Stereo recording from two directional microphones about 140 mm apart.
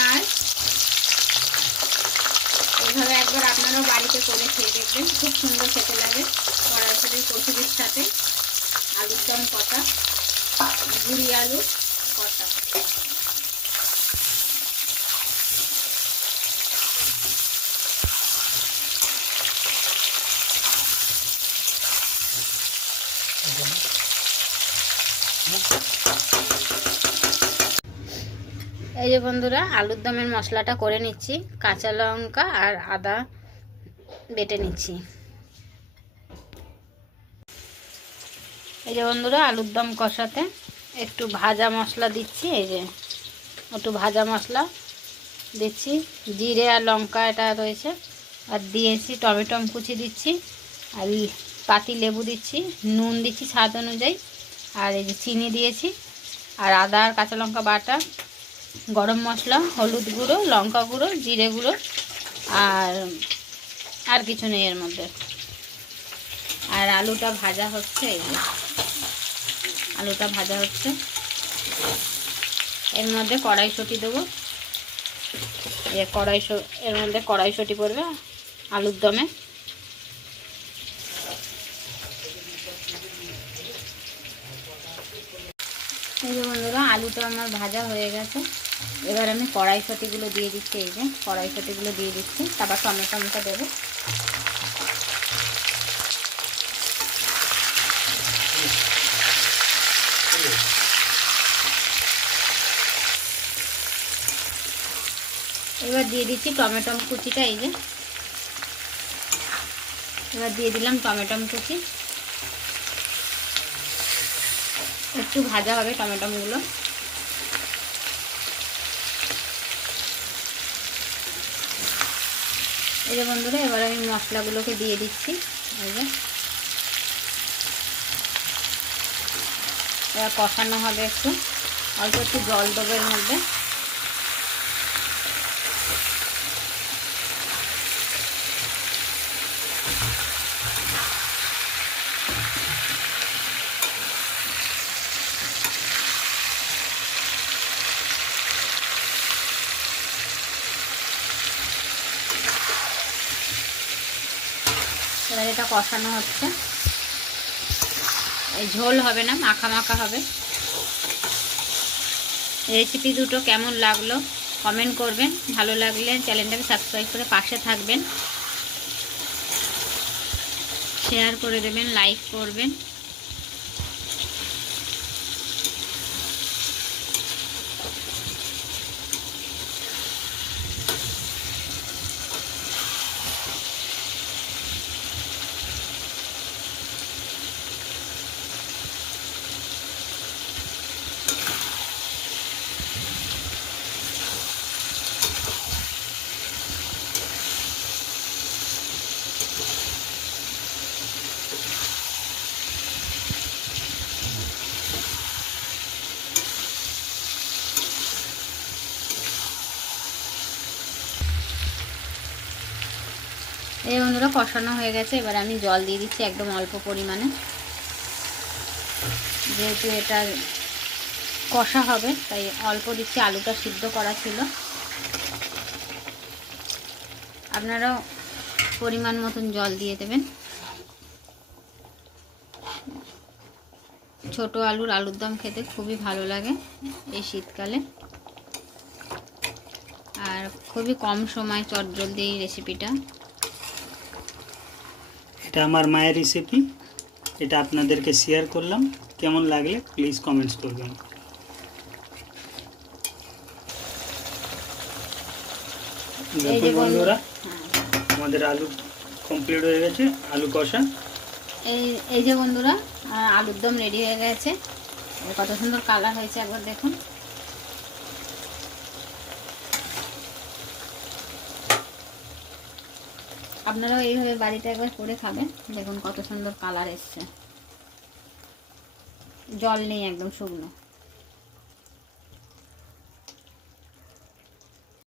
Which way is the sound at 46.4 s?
10° right (ahead or behind).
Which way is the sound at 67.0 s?
25° left (ahead or behind).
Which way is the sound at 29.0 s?
20° right (ahead or behind).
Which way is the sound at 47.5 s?
5° left (ahead or behind).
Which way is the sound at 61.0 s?
15° right (ahead or behind).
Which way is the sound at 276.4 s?
35° left (ahead or behind).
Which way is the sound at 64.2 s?
10° right (ahead or behind).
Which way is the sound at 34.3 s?
20° right (ahead or behind).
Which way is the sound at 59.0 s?
10° right (ahead or behind).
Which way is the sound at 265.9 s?
40° left (ahead or behind).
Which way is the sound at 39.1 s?
10° right (ahead or behind).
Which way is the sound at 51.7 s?
10° right (ahead or behind).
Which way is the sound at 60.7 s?
10° left (ahead or behind).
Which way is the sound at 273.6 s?
50° left (ahead or behind).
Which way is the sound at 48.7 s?
10° right (ahead or behind).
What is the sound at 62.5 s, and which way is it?
Speech, 10° right (ahead or behind).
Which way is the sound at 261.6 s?
40° left (ahead or behind).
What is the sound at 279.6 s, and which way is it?
Frying, 50° left (ahead or behind).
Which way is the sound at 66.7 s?
10° left (ahead or behind).